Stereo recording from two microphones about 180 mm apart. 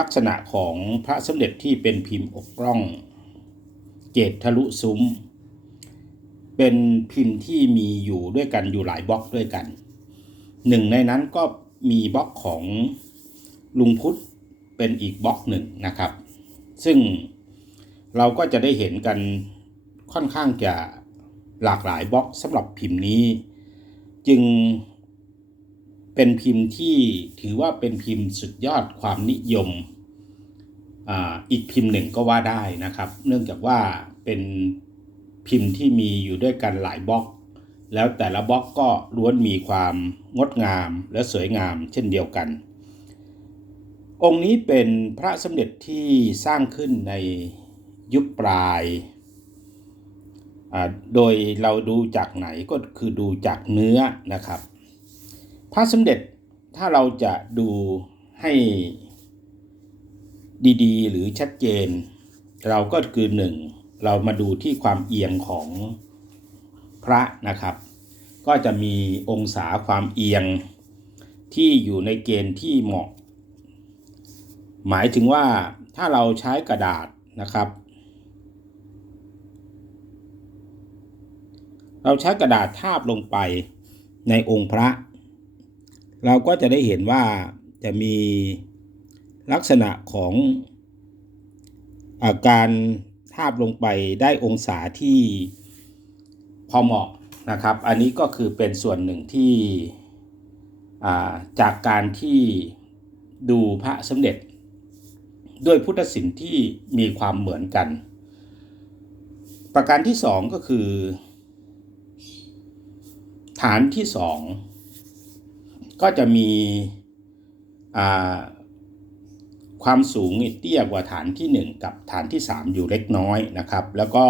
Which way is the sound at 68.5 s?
5° left (ahead or behind).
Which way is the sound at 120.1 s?
5° right (ahead or behind).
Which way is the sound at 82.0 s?
30° left (ahead or behind).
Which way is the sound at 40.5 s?
25° left (ahead or behind).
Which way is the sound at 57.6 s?
5° right (ahead or behind).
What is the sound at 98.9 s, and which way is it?
Speech, 10° right (ahead or behind).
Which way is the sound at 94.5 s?
15° left (ahead or behind).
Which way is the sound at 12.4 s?
10° right (ahead or behind).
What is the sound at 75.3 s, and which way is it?
Speech, 25° left (ahead or behind).